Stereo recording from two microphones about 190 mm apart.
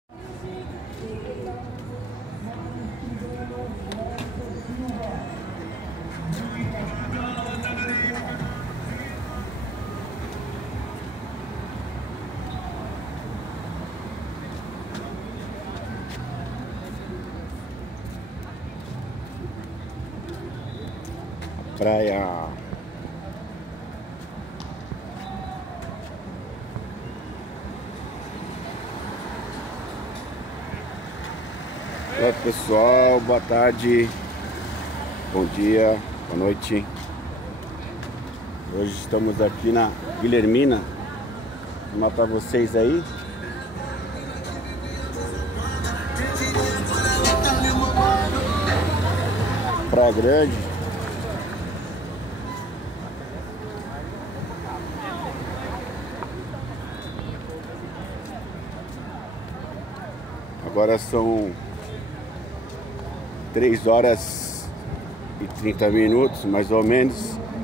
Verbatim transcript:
Praia. Olá pessoal, boa tarde, bom dia, boa noite. Hoje estamos aqui na Guilhermina. Vou mostrar pra vocês aí. Praia Grande. Agora são três horas e trinta minutos, mais ou menos.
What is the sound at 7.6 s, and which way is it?
Music, 30° left (ahead or behind).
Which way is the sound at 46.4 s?
85° left.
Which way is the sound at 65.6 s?
45° left (ahead or behind).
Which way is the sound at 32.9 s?
55° left (ahead or behind).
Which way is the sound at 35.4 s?
45° left (ahead or behind).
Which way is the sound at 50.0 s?
60° left (ahead or behind).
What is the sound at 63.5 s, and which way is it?
Speech, 50° left (ahead or behind).